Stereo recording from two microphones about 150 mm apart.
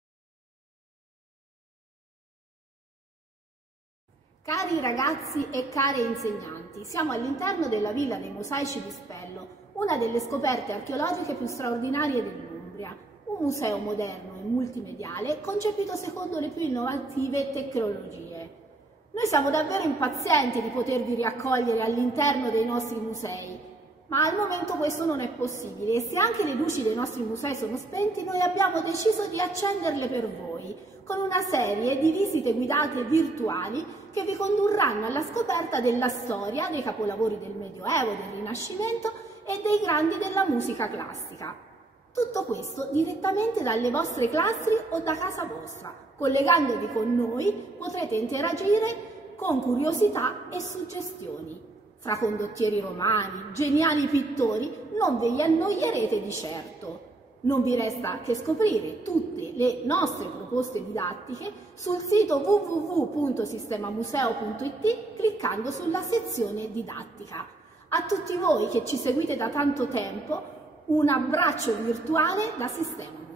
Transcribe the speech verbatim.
Cari ragazzi e care insegnanti, siamo all'interno della Villa dei Mosaici di Spello, una delle scoperte archeologiche più straordinarie dell'Umbria, un museo moderno e multimediale concepito secondo le più innovative tecnologie. Noi siamo davvero impazienti di potervi riaccogliere all'interno dei nostri musei, ma al momento questo non è possibile e se anche le luci dei nostri musei sono spenti, noi abbiamo deciso di accenderle per voi, con una serie di visite guidate virtuali che vi condurranno alla scoperta della storia, dei capolavori del Medioevo, del Rinascimento e dei grandi della musica classica. Tutto questo direttamente dalle vostre classi o da casa vostra. Collegandovi con noi potrete interagire con curiosità e suggestioni. Fra condottieri romani, geniali pittori, non ve li annoierete di certo. Non vi resta che scoprire tutte le nostre proposte didattiche sul sito w w w punto sistemamuseo punto i t cliccando sulla sezione didattica. A tutti voi che ci seguite da tanto tempo, un abbraccio virtuale da Sistema Museo.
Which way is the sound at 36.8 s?
20° left (ahead or behind).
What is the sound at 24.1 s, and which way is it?
A woman's voice, 20° left (ahead or behind).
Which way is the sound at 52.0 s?
20° left (ahead or behind).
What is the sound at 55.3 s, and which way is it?
A woman's voice, 20° left (ahead or behind).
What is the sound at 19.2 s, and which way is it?
A woman's voice, 20° left (ahead or behind).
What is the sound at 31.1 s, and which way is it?
A woman's voice, 20° left (ahead or behind).